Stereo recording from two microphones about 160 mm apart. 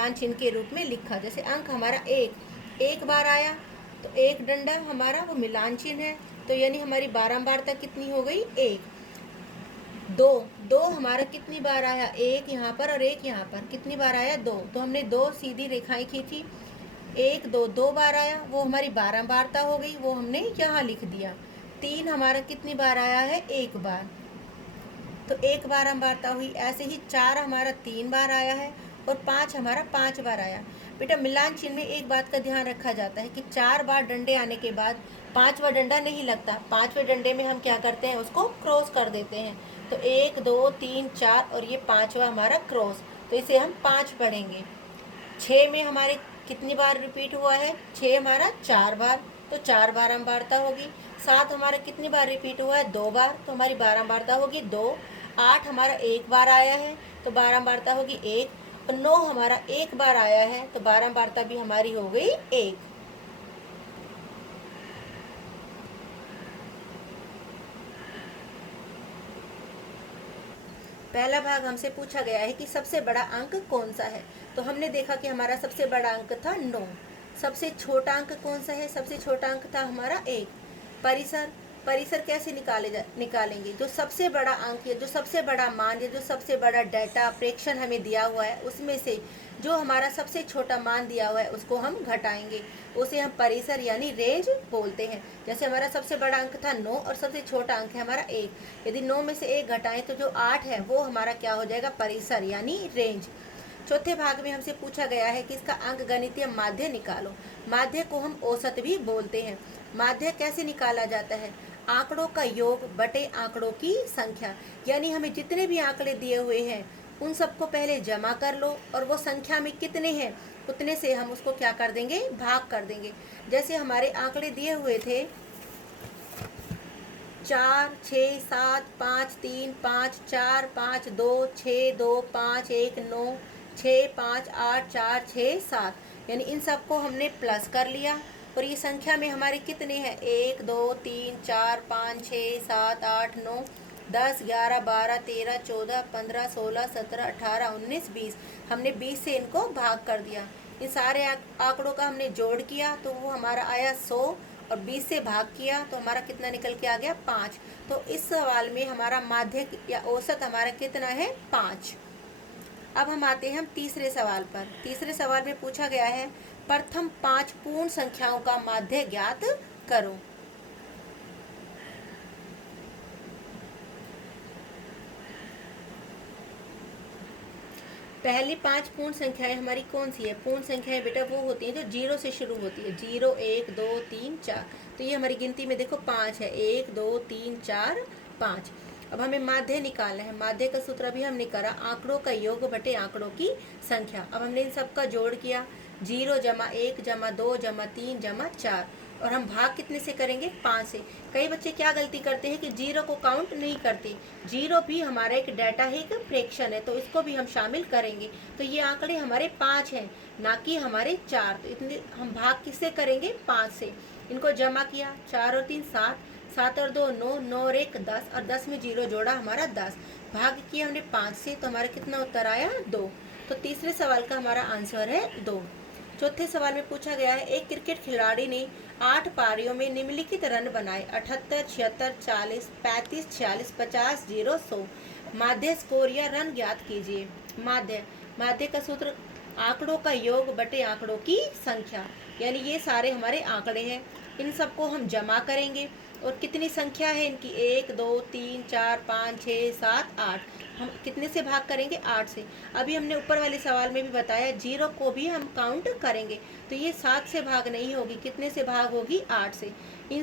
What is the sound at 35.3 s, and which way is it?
A woman's voice, 40° left (ahead or behind).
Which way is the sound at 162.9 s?
60° left (ahead or behind).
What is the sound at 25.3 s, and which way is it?
A woman's voice, 65° left (ahead or behind).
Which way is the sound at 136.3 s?
65° left (ahead or behind).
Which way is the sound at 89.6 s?
65° left (ahead or behind).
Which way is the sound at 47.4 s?
45° left (ahead or behind).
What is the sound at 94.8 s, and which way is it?
A woman's voice, 60° left (ahead or behind).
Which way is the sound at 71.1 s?
65° left (ahead or behind).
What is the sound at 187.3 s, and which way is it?
Speech, 90° left.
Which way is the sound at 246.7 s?
75° left (ahead or behind).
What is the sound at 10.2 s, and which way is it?
A woman's voice, 70° left (ahead or behind).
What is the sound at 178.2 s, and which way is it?
A woman's voice, 65° left (ahead or behind).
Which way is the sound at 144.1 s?
60° left (ahead or behind).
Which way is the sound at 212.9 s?
85° left.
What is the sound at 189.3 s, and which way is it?
A woman's voice, 75° left (ahead or behind).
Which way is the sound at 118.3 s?
70° left (ahead or behind).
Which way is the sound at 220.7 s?
65° left (ahead or behind).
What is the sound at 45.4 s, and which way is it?
A woman's voice, 50° left (ahead or behind).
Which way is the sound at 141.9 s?
60° left (ahead or behind).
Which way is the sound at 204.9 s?
85° left.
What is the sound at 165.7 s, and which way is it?
A woman's voice, 65° left (ahead or behind).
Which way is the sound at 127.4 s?
75° left (ahead or behind).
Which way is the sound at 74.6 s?
70° left (ahead or behind).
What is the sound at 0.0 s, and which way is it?
Speech, 60° left (ahead or behind).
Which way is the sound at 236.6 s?
70° left (ahead or behind).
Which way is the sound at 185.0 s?
75° left (ahead or behind).